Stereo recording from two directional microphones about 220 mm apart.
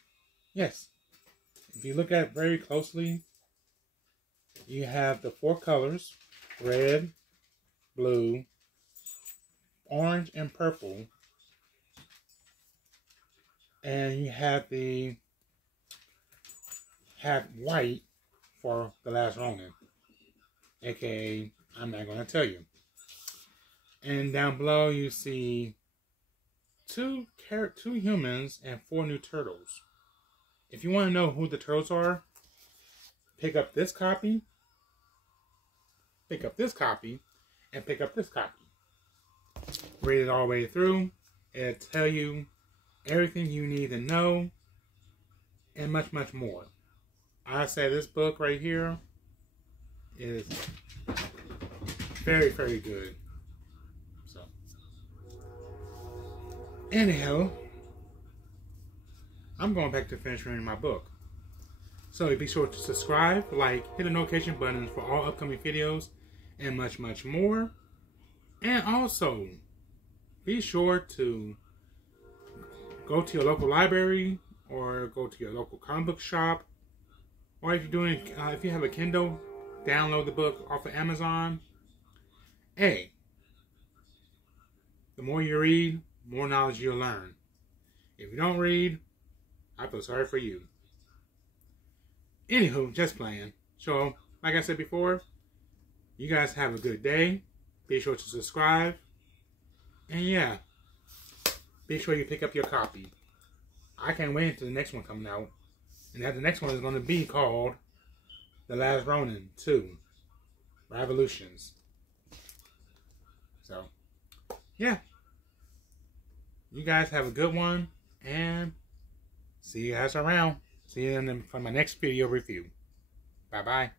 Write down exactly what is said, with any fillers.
Yes. If you look at it very closely, you have the four colors, red, blue, orange, and purple. And you have the have white for The Last Ronin, aka I'm not going to tell you. And down below you see two car two humans and four new turtles. If you want to know who the turtles are, pick up this copy, pick up this copy, and pick up this copy. Read it all the way through. It'll tell you everything you need to know, and much, much more. I say this book right here is very, very good. So, anyhow, I'm going back to finish reading my book. So be sure to subscribe, like, hit the notification buttons for all upcoming videos, and much, much more. And also, be sure to go to your local library or go to your local comic book shop. Or if you're doing, uh, if you have a Kindle, download the book off of Amazon. Hey, the more you read, the more knowledge you'll learn. If you don't read, I feel sorry for you. Anywho, just playing. So, like I said before, you guys have a good day. Be sure to subscribe. And yeah, be sure you pick up your copy. I can't wait until the next one coming out. And that the next one is going to be called The Last Ronin two, Revolutions. So, yeah. You guys have a good one. And see you guys around. See you in the, for my next video review. Bye-bye.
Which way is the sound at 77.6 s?
10° left (ahead or behind).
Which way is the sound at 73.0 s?
10° left (ahead or behind).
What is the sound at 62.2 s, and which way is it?
Speech, 10° left (ahead or behind).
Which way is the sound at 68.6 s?
10° left (ahead or behind).